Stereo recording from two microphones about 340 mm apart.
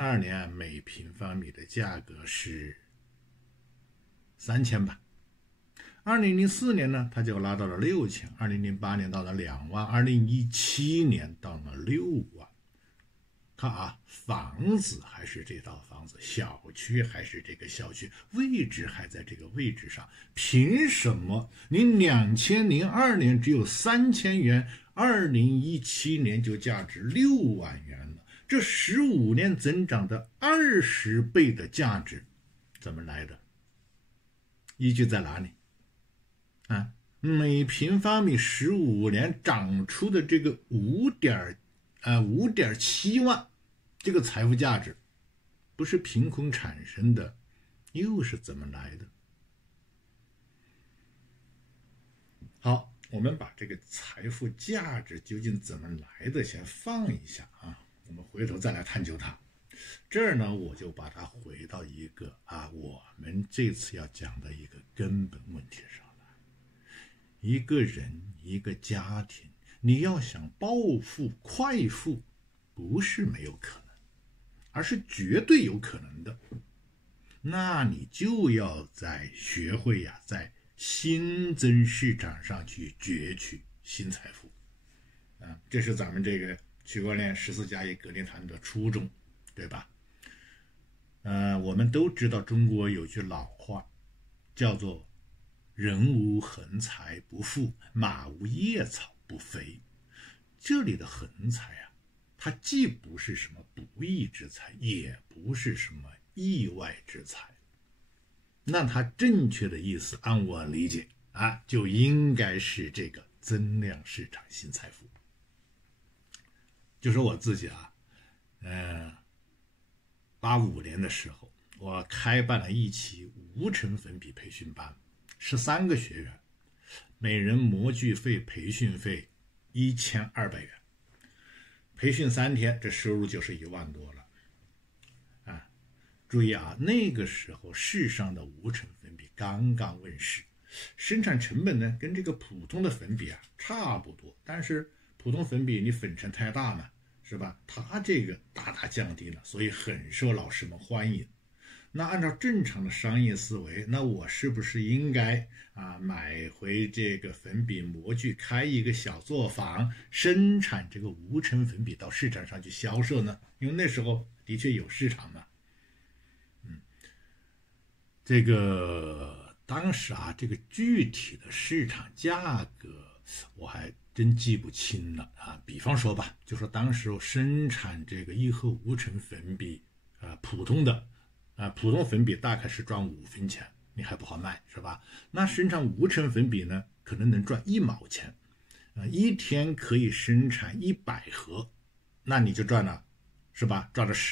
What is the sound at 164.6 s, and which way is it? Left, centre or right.
Speech, right.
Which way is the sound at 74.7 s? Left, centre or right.
Centre.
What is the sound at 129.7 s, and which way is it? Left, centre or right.
Speech, centre.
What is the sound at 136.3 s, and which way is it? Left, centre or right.
Speech, centre.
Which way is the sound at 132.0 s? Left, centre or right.
Right.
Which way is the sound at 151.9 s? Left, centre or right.
Right.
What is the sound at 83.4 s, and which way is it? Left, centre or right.
Speech, right.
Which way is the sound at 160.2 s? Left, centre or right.
Centre.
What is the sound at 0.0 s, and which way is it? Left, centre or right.
Speech, centre.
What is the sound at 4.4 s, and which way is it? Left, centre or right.
Speech, centre.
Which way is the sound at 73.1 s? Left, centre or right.
Centre.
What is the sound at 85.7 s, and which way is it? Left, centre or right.
Speech, right.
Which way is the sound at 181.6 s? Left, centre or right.
Centre.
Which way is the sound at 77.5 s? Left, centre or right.
Centre.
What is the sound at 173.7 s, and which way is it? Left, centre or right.
Speech, centre.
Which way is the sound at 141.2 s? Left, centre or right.
Right.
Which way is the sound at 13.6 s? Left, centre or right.
Centre.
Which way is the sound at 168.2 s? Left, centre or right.
Centre.